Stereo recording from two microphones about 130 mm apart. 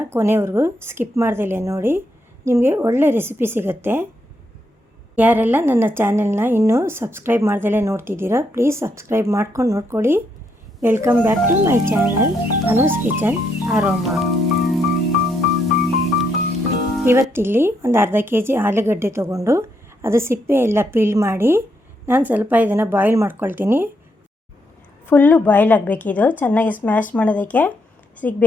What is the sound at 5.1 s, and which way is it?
A woman's voice, 15° right (ahead or behind).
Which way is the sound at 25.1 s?
15° left (ahead or behind).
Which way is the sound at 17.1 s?
15° right (ahead or behind).